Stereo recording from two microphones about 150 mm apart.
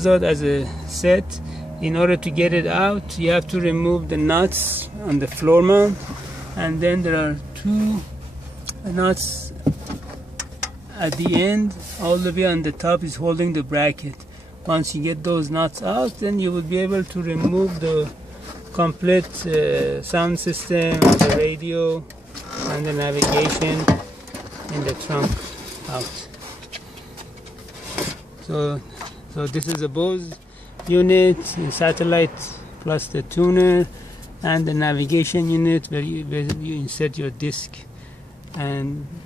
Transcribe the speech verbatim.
As a set, in order to get it out, you have to remove the nuts on the floor mount, and then there are two nuts at the end. All the way on the top is holding the bracket. Once you get those nuts out, then you will be able to remove the complete uh, sound system, the radio, and the navigation in the trunk out. So, so this is a Bose unit, satellite plus the tuner, and the navigation unit where you, where you insert your disc and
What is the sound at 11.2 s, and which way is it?
Speech, 20° right (ahead or behind).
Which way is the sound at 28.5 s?
Centre (ahead or behind).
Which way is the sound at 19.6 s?
10° right (ahead or behind).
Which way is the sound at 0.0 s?
Centre (ahead or behind).